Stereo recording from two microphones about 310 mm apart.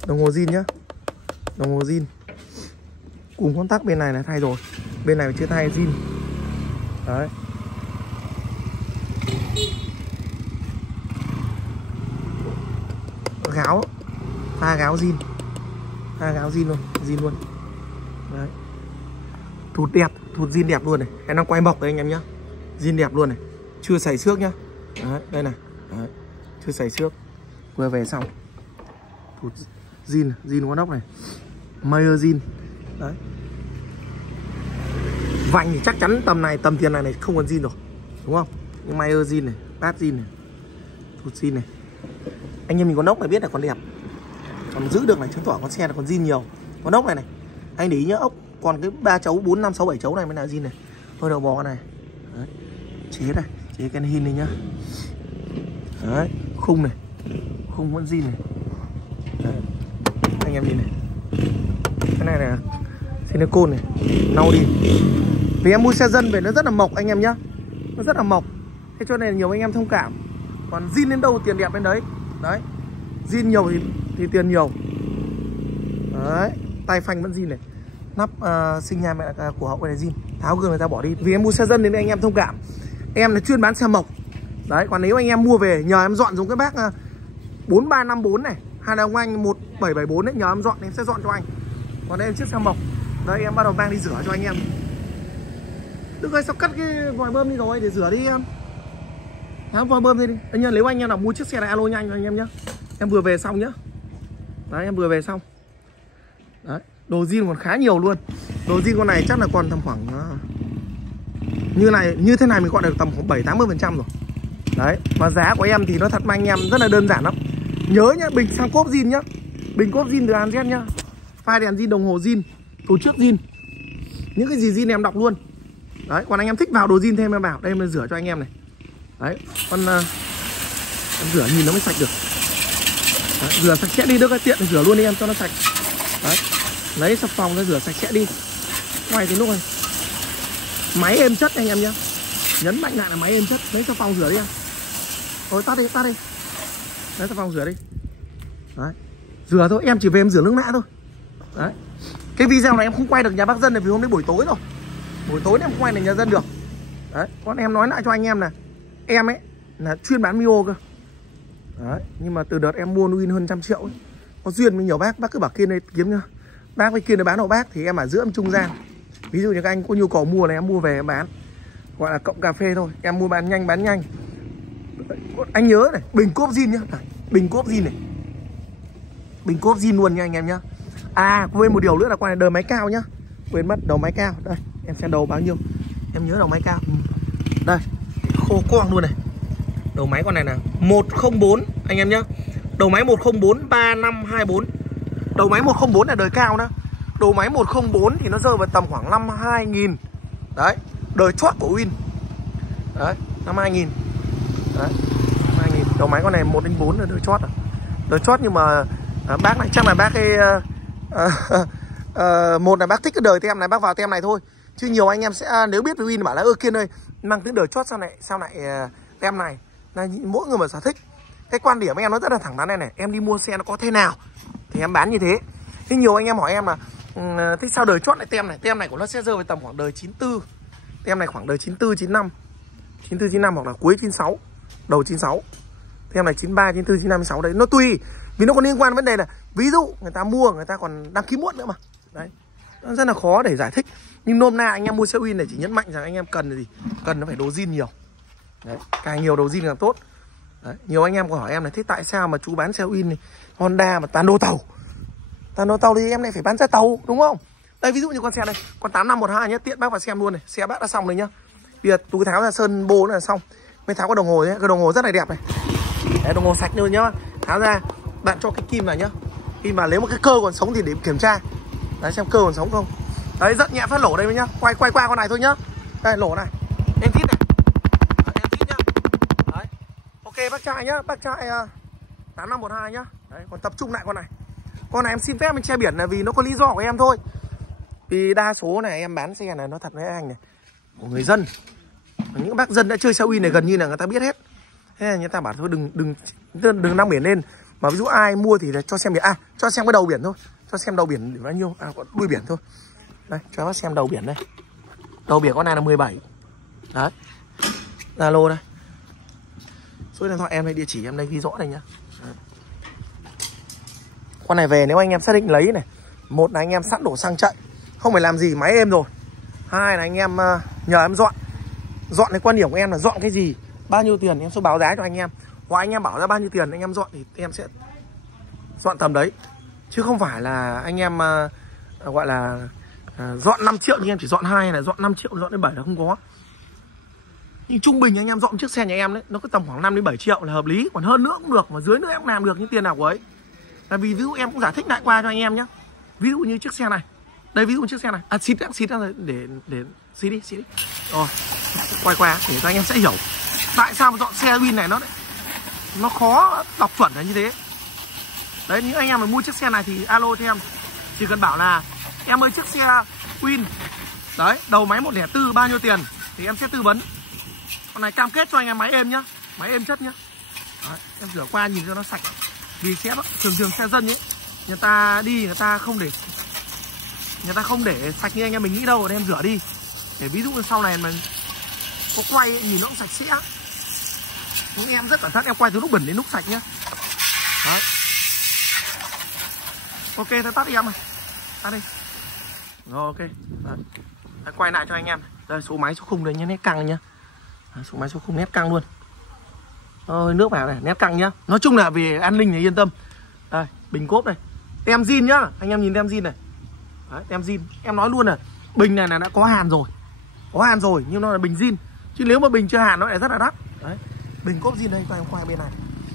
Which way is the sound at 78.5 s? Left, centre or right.
Centre.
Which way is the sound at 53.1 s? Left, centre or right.
Centre.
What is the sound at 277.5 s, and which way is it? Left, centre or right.
Machine gun, right.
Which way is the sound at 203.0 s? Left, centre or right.
Centre.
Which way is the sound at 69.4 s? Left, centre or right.
Centre.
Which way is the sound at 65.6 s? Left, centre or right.
Centre.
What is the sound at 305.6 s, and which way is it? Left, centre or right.
Speech, centre.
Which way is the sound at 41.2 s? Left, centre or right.
Centre.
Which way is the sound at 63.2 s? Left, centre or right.
Centre.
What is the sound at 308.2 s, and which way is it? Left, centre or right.
Speech, centre.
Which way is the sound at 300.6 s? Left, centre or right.
Centre.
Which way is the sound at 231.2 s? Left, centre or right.
Centre.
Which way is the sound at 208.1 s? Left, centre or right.
Centre.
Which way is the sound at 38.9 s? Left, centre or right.
Centre.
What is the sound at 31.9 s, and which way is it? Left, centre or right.
Speech, centre.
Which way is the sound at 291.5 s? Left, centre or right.
Right.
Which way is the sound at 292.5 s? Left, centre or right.
Centre.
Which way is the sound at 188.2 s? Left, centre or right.
Centre.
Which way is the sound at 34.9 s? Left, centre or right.
Centre.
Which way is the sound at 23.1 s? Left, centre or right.
Centre.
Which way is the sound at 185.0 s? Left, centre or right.
Centre.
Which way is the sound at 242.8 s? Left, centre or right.
Centre.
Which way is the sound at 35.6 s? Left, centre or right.
Centre.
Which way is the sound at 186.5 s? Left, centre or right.
Centre.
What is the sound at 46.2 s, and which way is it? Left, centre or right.
A man's voice, centre.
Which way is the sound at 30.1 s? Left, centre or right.
Centre.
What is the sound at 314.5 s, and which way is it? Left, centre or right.
Speech, centre.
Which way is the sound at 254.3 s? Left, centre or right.
Centre.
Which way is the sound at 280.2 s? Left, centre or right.
Centre.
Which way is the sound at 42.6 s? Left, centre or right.
Centre.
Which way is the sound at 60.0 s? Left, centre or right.
Centre.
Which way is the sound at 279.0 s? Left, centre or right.
Centre.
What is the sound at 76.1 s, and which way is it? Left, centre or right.
Speech, centre.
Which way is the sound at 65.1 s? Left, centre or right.
Centre.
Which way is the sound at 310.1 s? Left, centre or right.
Centre.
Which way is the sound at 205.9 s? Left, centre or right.
Centre.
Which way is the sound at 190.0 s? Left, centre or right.
Centre.